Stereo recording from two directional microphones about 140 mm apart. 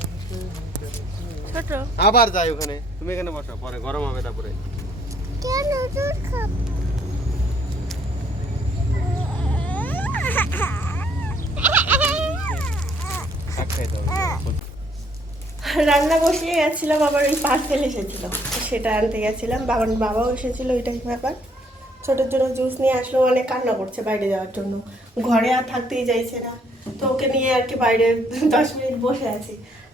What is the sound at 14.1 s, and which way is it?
A child's voice, 25° left (ahead or behind).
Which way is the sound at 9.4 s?
10° left (ahead or behind).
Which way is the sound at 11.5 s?
10° right (ahead or behind).